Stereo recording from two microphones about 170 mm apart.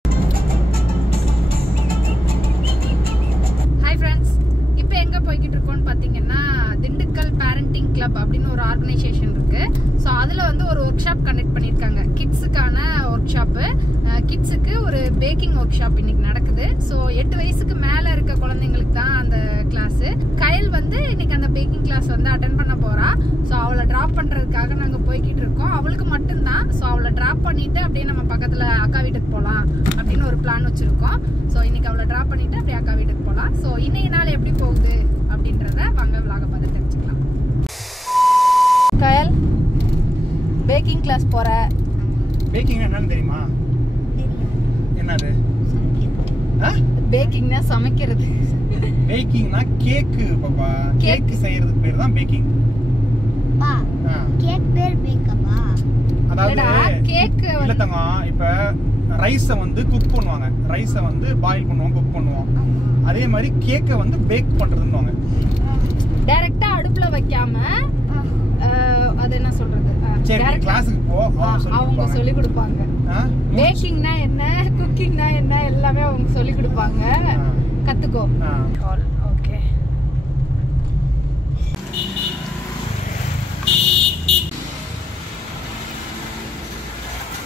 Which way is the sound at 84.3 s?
Centre (ahead or behind).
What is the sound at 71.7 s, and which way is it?
Speech, 35° left (ahead or behind).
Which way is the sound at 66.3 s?
30° left (ahead or behind).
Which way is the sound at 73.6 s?
35° left (ahead or behind).